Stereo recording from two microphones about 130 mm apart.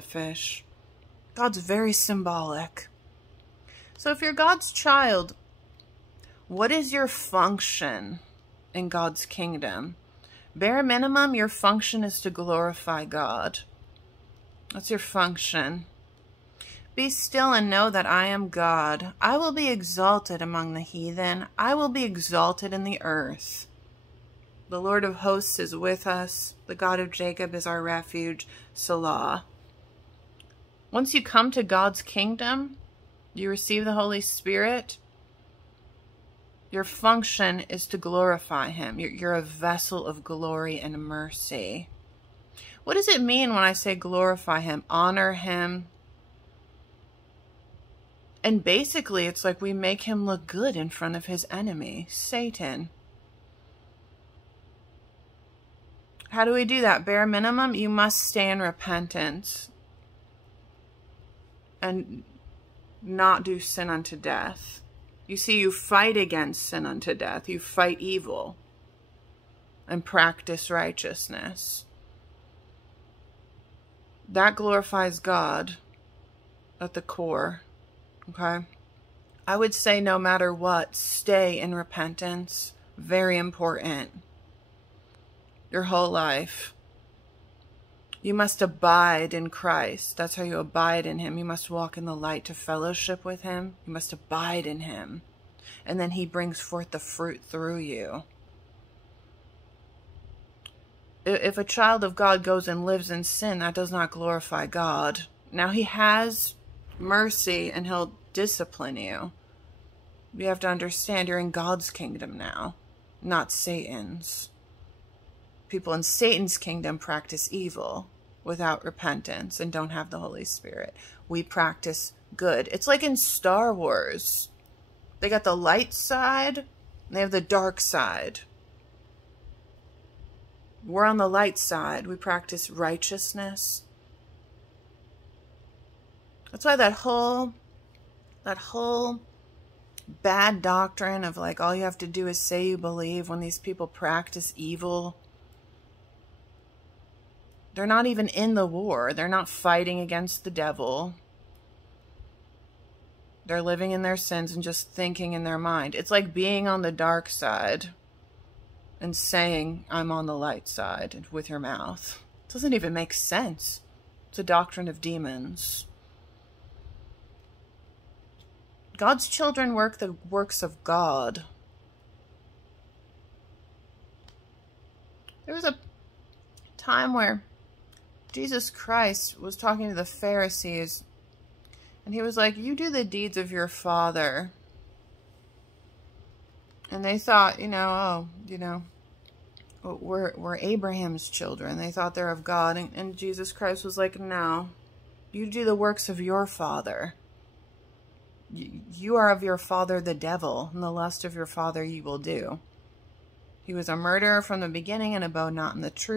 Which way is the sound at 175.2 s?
25° left (ahead or behind).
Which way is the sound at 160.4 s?
10° left (ahead or behind).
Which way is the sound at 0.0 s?
10° left (ahead or behind).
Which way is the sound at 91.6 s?
10° left (ahead or behind).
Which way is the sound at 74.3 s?
10° left (ahead or behind).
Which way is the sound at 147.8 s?
15° left (ahead or behind).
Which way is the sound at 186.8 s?
20° left (ahead or behind).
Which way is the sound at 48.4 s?
10° left (ahead or behind).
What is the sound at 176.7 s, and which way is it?
A woman's voice, 25° left (ahead or behind).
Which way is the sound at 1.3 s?
25° left (ahead or behind).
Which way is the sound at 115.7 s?
20° left (ahead or behind).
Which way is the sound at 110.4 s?
15° left (ahead or behind).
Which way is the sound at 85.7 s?
15° left (ahead or behind).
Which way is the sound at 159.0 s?
20° left (ahead or behind).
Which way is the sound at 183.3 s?
15° left (ahead or behind).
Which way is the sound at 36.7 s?
15° left (ahead or behind).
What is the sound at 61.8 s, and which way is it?
Speech, 15° left (ahead or behind).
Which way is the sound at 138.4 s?
20° left (ahead or behind).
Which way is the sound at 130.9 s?
15° left (ahead or behind).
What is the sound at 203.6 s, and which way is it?
Speech, 20° left (ahead or behind).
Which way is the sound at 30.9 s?
10° left (ahead or behind).